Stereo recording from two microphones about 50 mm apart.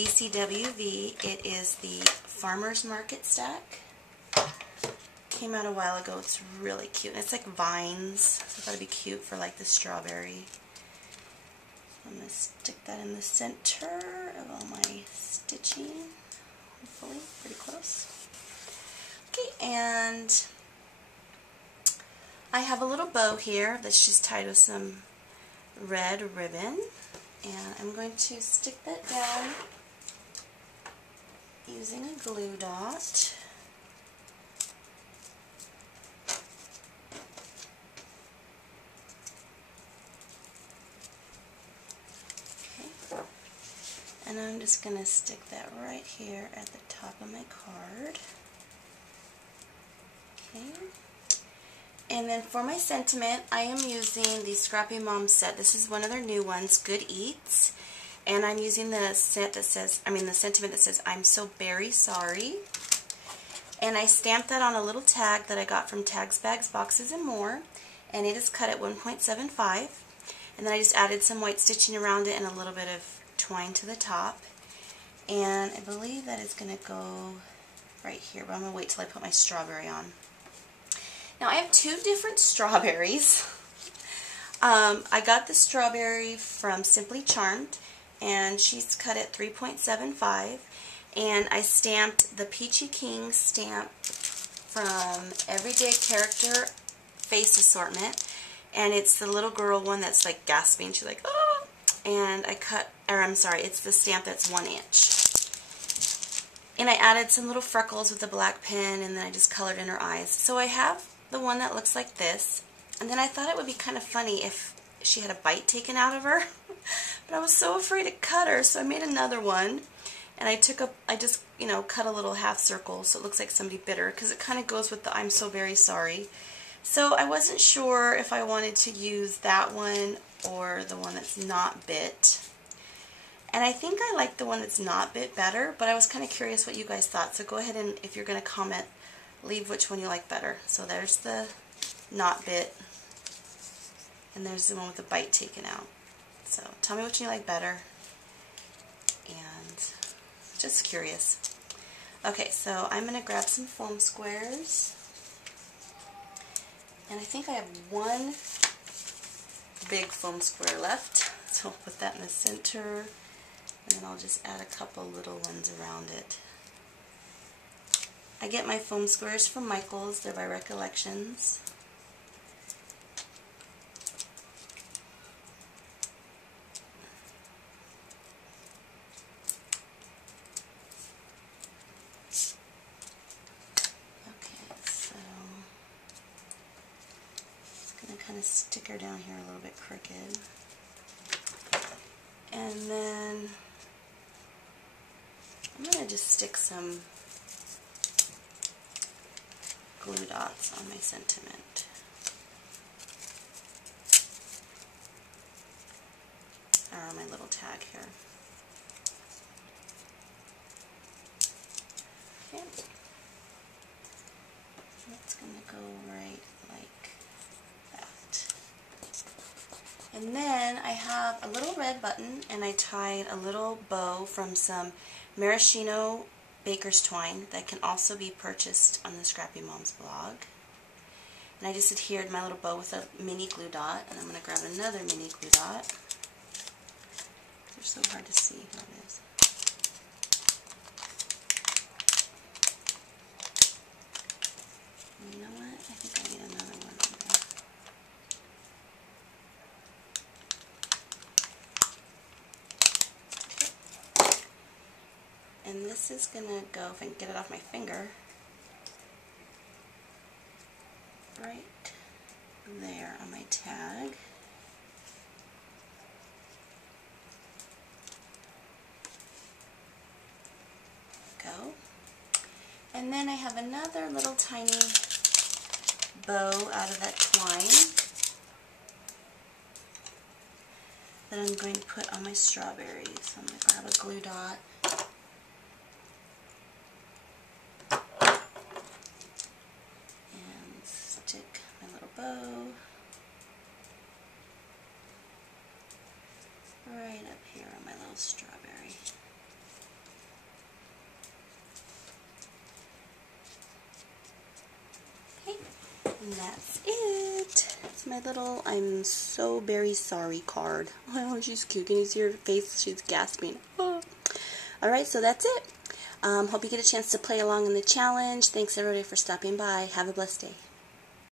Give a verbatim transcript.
B C W V. It is the Farmer's Market stack. Came out a while ago. It's really cute. And it's like vines, so I thought it'd be cute for like the strawberry. So I'm going to stick that in the center of all my stitching. Hopefully, pretty close. Okay, and I have a little bow here that's just tied with some red ribbon. And I'm going to stick that down using a glue dot. Okay. And I'm just going to stick that right here at the top of my card. Okay. And then for my sentiment, I am using the Scrappy Mom set. This is one of their new ones, Good Eats. And I'm using the scent that says, I mean the sentiment that says, I'm so berry sorry. And I stamped that on a little tag that I got from Tags, Bags, Boxes, and More. And it is cut at one point seven five. And then I just added some white stitching around it and a little bit of twine to the top. And I believe that is going to go right here, but I'm going to wait till I put my strawberry on. Now I have two different strawberries. Um, I got the strawberry from Simply Charmed, and she's cut at three point seven five. And I stamped the Peachy King stamp from Everyday Character Face Assortment, and it's the little girl one that's like gasping. She's like, oh! And I cut, or I'm sorry, it's the stamp that's one inch. And I added some little freckles with the black pen, and then I just colored in her eyes. So I have the one that looks like this, and then I thought it would be kind of funny if she had a bite taken out of her, but I was so afraid to cut her, so I made another one, and I took a, I just, you know, cut a little half circle so it looks like somebody bit her, because it kind of goes with the I'm so very sorry. So I wasn't sure if I wanted to use that one or the one that's not bit, and I think I like the one that's not bit better, but I was kind of curious what you guys thought, so go ahead and, if you're going to comment, leave which one you like better. So there's the not bit, and there's the one with the bite taken out. So tell me which you like better, and just curious. Okay, so I'm going to grab some foam squares, and I think I have one big foam square left, so I'll put that in the center, and then I'll just add a couple little ones around it. I get my foam squares from Michaels. They're by Recollections. Kind of stick her down here a little bit crooked, and then I'm going to just stick some glue dots on my sentiment. Or on my little tag here. Okay. So that's going to go right like And then I have a little red button, and I tied a little bow from some maraschino baker's twine that can also be purchased on the Scrappy Moms blog. And I just adhered my little bow with a mini glue dot, and I'm going to grab another mini glue dot. They're so hard to see. Here it is. You know what? I think I need another one on there. And this is going to go, if I can get it off my finger, right there on my tag. Go. And then I have another little tiny bow out of that twine that I'm going to put on my strawberries. So I'm going to grab a glue dot. Bow right up here on my little strawberry. Okay, and that's it. It's my little I'm so very sorry card. Oh, she's cute. Can you see her face? She's gasping. Oh. Alright, so that's it. Um, hope you get a chance to play along in the challenge. Thanks everybody for stopping by. Have a blessed day.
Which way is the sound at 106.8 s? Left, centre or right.
Right.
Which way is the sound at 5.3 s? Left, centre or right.
Right.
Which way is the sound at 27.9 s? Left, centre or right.
Right.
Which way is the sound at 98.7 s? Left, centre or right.
Right.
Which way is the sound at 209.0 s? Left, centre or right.
Centre.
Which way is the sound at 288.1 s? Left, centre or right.
Centre.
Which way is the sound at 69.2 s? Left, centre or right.
Right.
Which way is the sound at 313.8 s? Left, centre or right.
Right.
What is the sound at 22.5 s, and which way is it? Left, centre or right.
Speech, right.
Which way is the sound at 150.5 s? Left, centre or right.
Right.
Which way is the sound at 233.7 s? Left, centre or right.
Right.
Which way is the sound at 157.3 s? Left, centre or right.
Right.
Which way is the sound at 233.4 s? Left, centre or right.
Centre.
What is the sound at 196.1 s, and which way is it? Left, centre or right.
Speech, right.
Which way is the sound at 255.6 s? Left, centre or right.
Right.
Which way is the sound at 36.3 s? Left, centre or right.
Centre.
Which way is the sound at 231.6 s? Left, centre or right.
Right.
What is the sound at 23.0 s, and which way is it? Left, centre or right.
Speech, right.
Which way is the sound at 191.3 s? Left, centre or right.
Centre.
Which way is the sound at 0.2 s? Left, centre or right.
Right.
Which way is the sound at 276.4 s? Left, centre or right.
Centre.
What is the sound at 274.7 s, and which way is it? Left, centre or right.
Typing, centre.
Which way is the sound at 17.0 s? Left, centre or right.
Centre.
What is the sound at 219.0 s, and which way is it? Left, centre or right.
Writing, centre.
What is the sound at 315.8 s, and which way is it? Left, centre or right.
Speech, right.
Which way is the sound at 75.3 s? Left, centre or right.
Centre.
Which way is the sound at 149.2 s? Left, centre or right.
Right.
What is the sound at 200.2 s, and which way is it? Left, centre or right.
Speech, right.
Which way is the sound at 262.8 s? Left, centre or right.
Centre.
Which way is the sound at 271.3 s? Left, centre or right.
Centre.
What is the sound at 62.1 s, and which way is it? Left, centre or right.
Speech, centre.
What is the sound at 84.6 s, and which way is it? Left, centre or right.
Speech, right.